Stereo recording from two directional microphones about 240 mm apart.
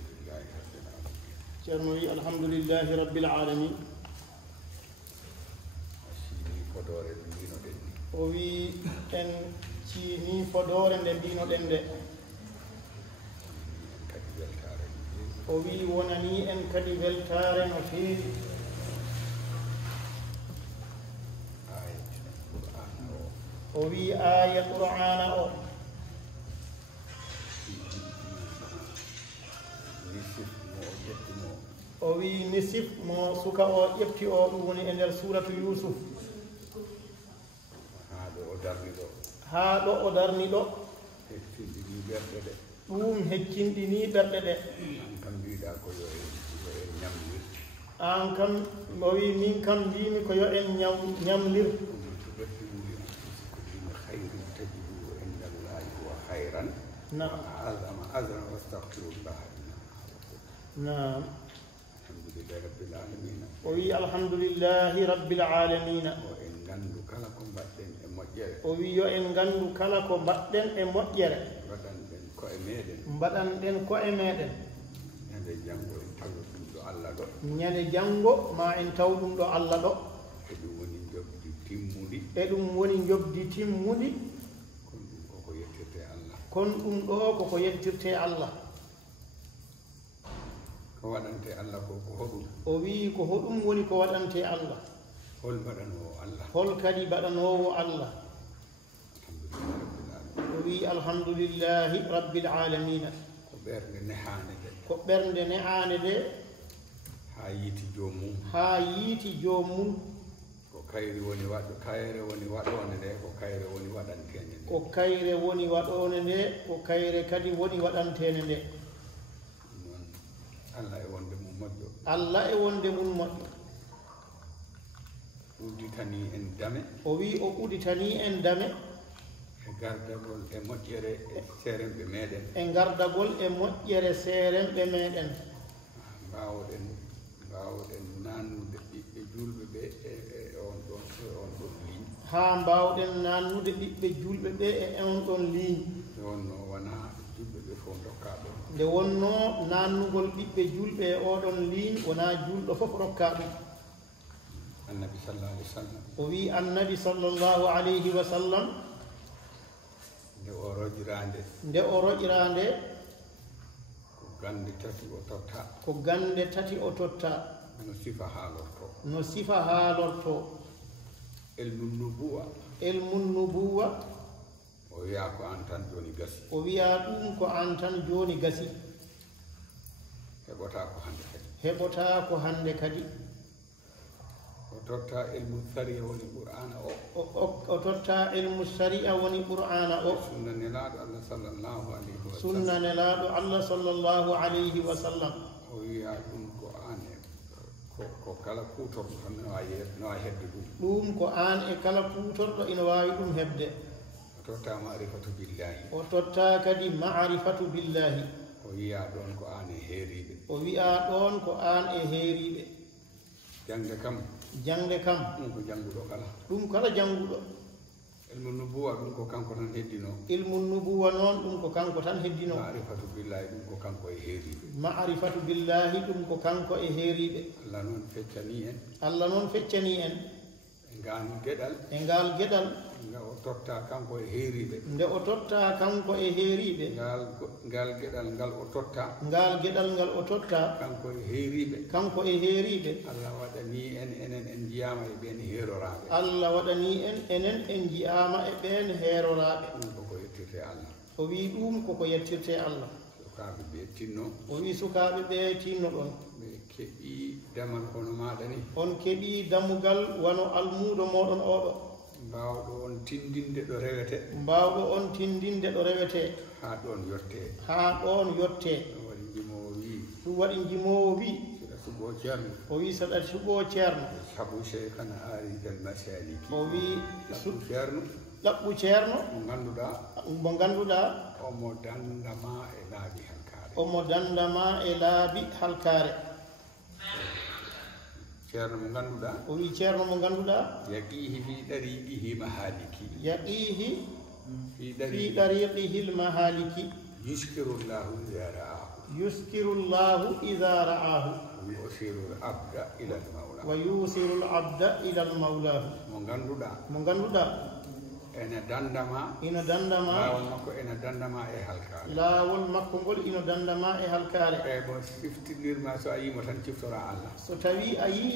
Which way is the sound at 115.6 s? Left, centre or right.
Centre.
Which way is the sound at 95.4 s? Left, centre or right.
Centre.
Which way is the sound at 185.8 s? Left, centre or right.
Centre.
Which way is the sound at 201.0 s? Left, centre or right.
Centre.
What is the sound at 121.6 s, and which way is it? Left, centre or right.
A man's voice, centre.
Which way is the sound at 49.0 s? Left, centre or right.
Centre.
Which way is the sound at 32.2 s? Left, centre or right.
Centre.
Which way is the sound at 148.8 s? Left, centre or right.
Centre.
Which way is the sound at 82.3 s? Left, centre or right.
Centre.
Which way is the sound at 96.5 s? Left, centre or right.
Centre.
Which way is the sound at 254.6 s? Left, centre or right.
Centre.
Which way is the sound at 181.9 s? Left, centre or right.
Centre.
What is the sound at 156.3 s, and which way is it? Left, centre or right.
A man's voice, centre.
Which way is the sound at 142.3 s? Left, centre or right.
Centre.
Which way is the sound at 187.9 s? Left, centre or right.
Centre.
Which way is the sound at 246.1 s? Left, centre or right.
Centre.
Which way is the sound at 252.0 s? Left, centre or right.
Centre.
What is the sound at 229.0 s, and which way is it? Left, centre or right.
A man's voice, centre.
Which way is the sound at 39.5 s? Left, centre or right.
Centre.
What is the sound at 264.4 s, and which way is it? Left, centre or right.
A man's voice, centre.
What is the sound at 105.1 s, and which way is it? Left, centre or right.
A man's voice, centre.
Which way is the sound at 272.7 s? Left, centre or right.
Right.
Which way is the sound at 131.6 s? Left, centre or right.
Centre.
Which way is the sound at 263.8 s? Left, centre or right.
Centre.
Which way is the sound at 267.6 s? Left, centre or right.
Centre.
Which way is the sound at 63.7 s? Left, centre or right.
Centre.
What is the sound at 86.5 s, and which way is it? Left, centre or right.
A man's voice, centre.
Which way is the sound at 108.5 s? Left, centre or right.
Centre.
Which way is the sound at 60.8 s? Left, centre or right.
Centre.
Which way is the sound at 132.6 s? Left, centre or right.
Centre.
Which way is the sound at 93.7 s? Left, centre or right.
Centre.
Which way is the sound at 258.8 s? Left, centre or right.
Centre.